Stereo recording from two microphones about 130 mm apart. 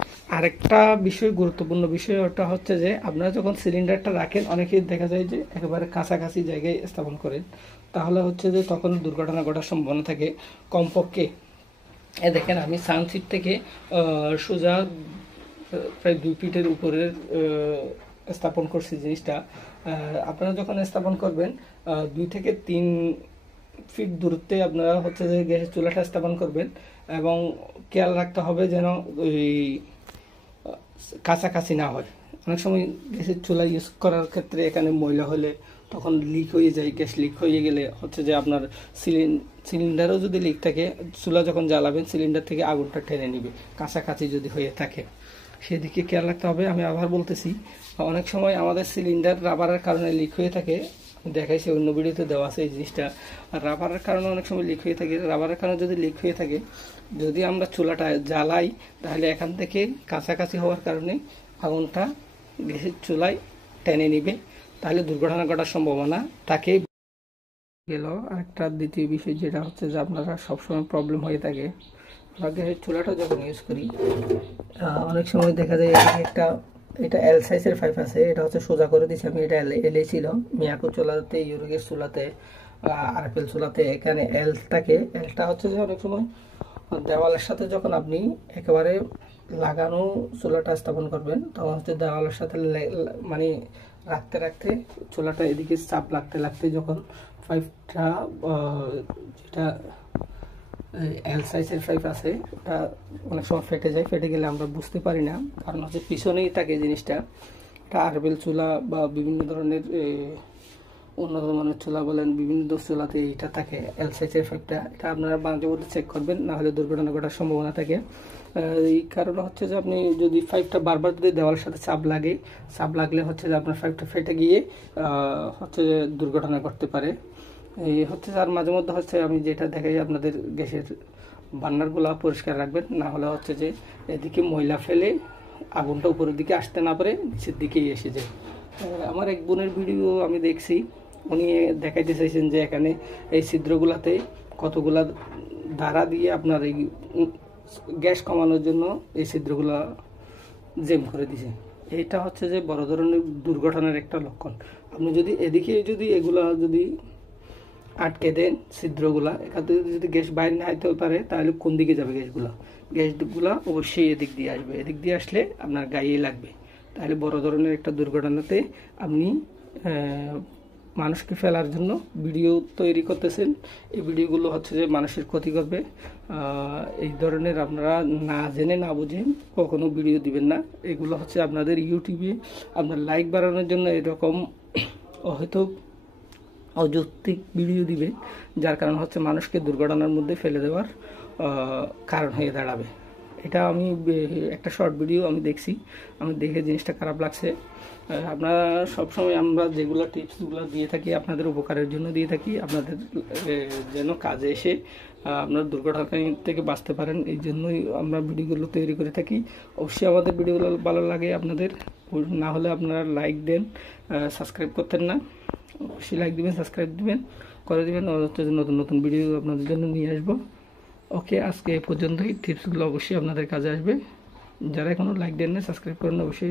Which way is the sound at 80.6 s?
10° right (ahead or behind).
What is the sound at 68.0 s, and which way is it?
Speech, 10° right (ahead or behind).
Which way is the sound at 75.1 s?
5° left (ahead or behind).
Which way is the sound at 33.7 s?
35° right (ahead or behind).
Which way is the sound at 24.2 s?
5° left (ahead or behind).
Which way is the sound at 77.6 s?
10° right (ahead or behind).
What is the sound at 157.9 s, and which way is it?
A man's voice, 15° right (ahead or behind).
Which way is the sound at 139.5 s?
20° right (ahead or behind).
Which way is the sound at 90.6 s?
35° right (ahead or behind).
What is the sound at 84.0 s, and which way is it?
Speech, 35° right (ahead or behind).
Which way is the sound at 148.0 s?
30° right (ahead or behind).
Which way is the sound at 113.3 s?
30° right (ahead or behind).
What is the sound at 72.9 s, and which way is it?
Speech, 5° right (ahead or behind).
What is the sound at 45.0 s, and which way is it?
Speech, 10° right (ahead or behind).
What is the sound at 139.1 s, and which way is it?
Speech, 40° right (ahead or behind).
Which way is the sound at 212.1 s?
20° right (ahead or behind).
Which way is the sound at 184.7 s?
35° right (ahead or behind).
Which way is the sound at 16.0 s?
10° left (ahead or behind).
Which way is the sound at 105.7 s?
40° right (ahead or behind).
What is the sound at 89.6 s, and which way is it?
Speech, 45° right (ahead or behind).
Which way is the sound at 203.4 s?
30° right (ahead or behind).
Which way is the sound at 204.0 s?
30° right (ahead or behind).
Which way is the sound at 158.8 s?
15° right (ahead or behind).